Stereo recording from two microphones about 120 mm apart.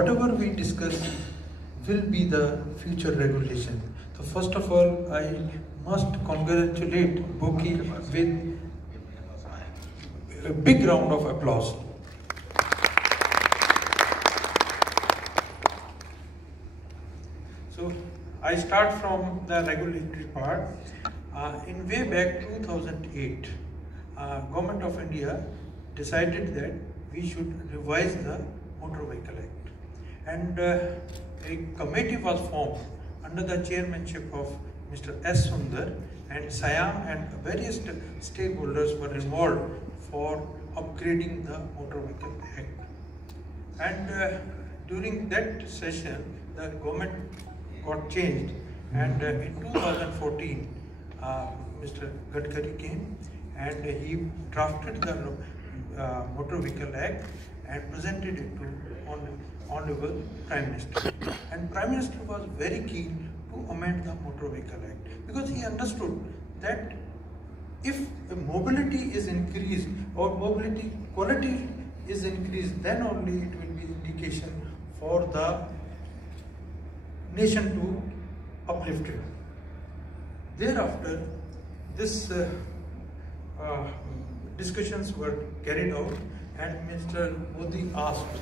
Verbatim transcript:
Whatever we discuss will be the future regulation. So first of all, I must congratulate Boki with a big round of applause. So I start from the regulatory part. Uh, in way back two thousand eight, uh, Government of India decided that we should revise the Motor Vehicle Act. And uh, a committee was formed under the chairmanship of Mister S. Sundar, and SIAM and various stakeholders were involved for upgrading the Motor Vehicle Act. And uh, during that session, the government got changed, and uh, in two thousand fourteen, uh, Mister Gadkari came and he drafted the uh, Motor Vehicle Act and presented it to Honorable Prime Minister. And Prime Minister was very keen to amend the Motor Vehicle Act because he understood that if mobility is increased or mobility quality is increased, then only it will be indication for the nation to uplift it. Thereafter, this uh, uh, discussions were carried out, and Mister Modi asked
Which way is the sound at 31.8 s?
10° left (ahead or behind).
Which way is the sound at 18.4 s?
15° left (ahead or behind).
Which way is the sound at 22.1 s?
10° left (ahead or behind).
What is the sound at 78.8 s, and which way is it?
A man's voice, 15° left (ahead or behind).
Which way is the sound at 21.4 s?
10° left (ahead or behind).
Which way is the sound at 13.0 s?
10° left (ahead or behind).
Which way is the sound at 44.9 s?
5° left (ahead or behind).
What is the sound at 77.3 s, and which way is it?
A man's voice, 20° left (ahead or behind).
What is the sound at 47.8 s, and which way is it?
A man's voice, 15° left (ahead or behind).